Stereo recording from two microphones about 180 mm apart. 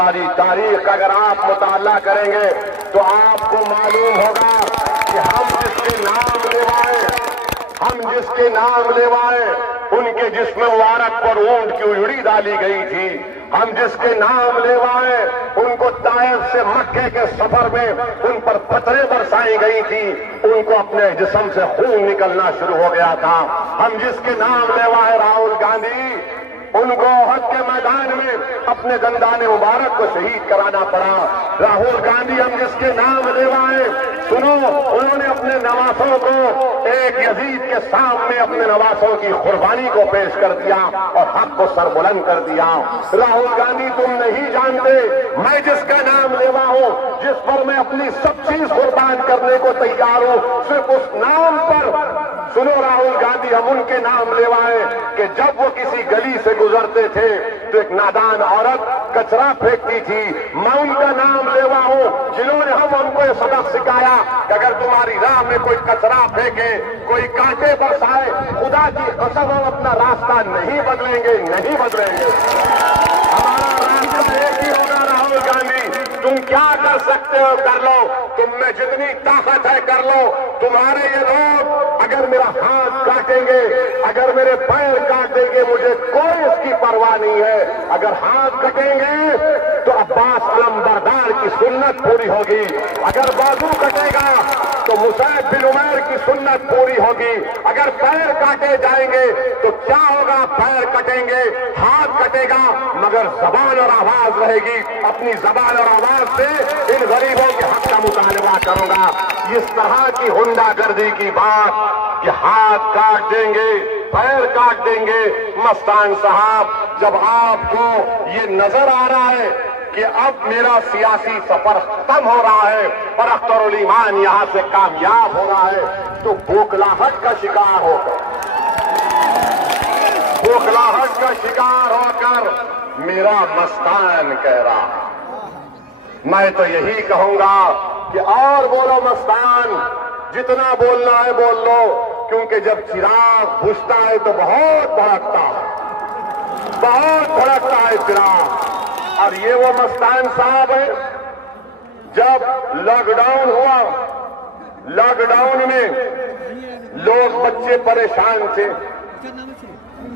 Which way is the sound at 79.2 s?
60° left (ahead or behind).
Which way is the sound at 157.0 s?
60° left (ahead or behind).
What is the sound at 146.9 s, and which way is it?
A man's voice, 60° left (ahead or behind).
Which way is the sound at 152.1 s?
60° left (ahead or behind).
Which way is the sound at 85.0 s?
15° left (ahead or behind).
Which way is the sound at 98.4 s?
55° left (ahead or behind).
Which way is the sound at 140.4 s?
45° left (ahead or behind).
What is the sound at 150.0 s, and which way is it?
Speech, 50° left (ahead or behind).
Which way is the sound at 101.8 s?
55° left (ahead or behind).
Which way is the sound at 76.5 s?
35° left (ahead or behind).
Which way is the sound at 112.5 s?
10° left (ahead or behind).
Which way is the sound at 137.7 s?
35° right (ahead or behind).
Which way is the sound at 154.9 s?
60° left (ahead or behind).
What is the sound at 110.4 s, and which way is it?
A man's voice, 15° left (ahead or behind).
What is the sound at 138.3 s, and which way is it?
A man's voice, 15° left (ahead or behind).